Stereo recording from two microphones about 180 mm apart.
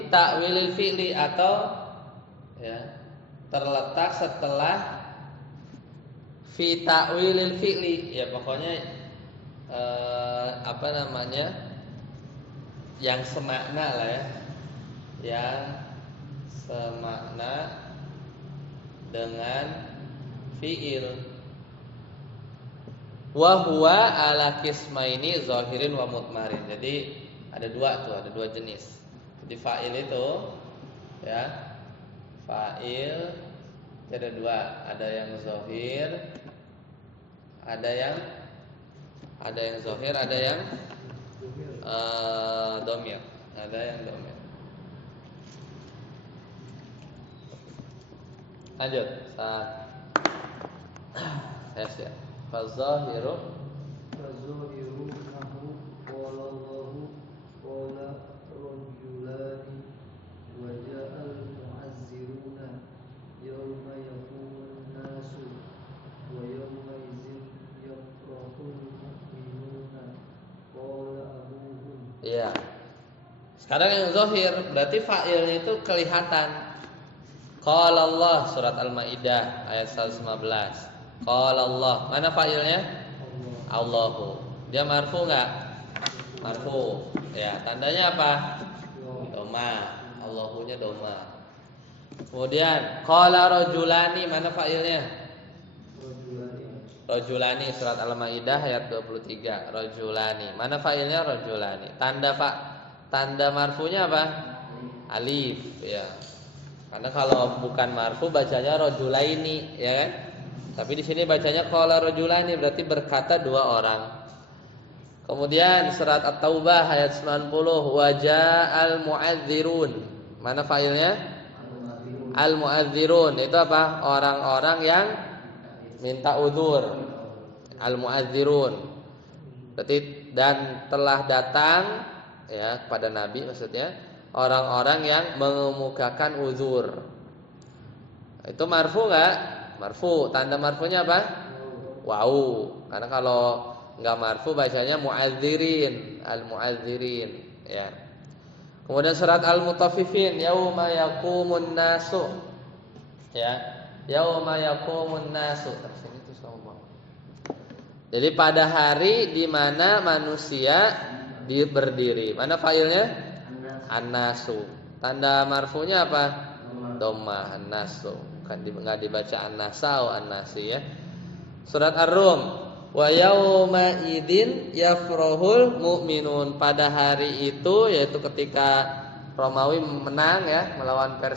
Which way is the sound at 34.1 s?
50° left (ahead or behind).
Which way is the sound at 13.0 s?
35° left (ahead or behind).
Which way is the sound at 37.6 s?
50° left (ahead or behind).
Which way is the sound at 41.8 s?
30° left (ahead or behind).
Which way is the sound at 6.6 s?
25° left (ahead or behind).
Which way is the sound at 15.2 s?
40° left (ahead or behind).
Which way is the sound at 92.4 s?
30° left (ahead or behind).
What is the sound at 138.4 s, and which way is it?
A man's voice, 25° left (ahead or behind).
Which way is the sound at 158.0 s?
25° left (ahead or behind).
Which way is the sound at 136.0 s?
25° left (ahead or behind).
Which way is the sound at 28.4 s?
35° left (ahead or behind).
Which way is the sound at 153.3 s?
25° left (ahead or behind).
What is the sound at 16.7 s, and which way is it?
A man's voice, 40° left (ahead or behind).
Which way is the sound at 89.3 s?
45° left (ahead or behind).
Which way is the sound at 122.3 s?
25° left (ahead or behind).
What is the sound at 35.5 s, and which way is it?
A man's voice, 50° left (ahead or behind).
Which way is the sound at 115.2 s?
25° left (ahead or behind).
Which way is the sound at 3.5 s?
45° left (ahead or behind).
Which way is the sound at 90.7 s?
45° left (ahead or behind).